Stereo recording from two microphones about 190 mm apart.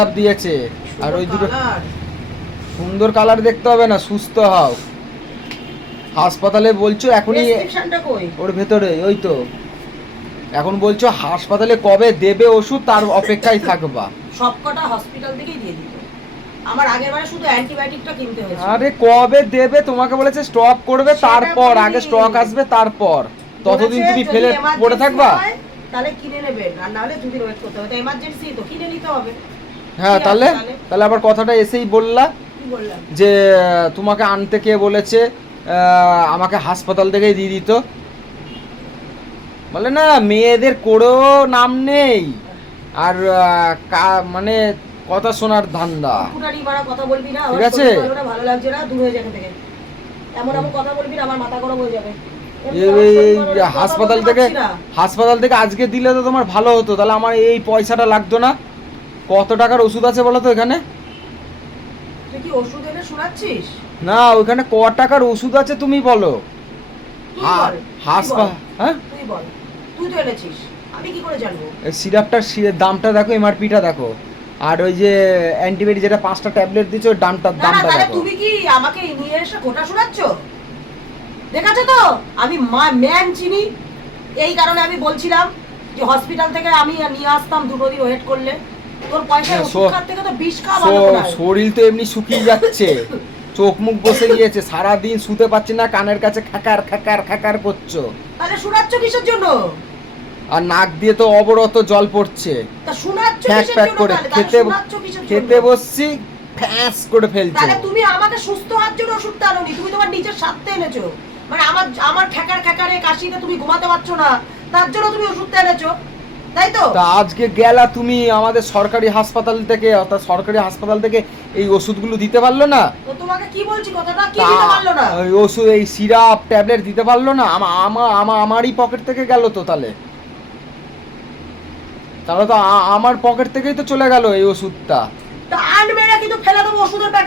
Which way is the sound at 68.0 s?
5° left (ahead or behind).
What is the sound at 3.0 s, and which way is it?
A man's voice, 5° left (ahead or behind).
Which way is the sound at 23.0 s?
Centre (ahead or behind).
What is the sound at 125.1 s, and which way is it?
Speech, 5° left (ahead or behind).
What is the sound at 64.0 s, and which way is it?
A man's voice, centre (ahead or behind).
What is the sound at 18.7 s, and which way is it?
A man's voice, 5° left (ahead or behind).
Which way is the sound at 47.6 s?
5° left (ahead or behind).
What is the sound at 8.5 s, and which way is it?
A man's voice, centre (ahead or behind).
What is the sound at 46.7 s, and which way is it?
Speech, 20° right (ahead or behind).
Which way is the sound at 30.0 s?
Centre (ahead or behind).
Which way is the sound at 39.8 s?
Centre (ahead or behind).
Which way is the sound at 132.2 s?
5° left (ahead or behind).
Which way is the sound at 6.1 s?
5° left (ahead or behind).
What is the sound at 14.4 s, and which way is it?
Speech, 20° right (ahead or behind).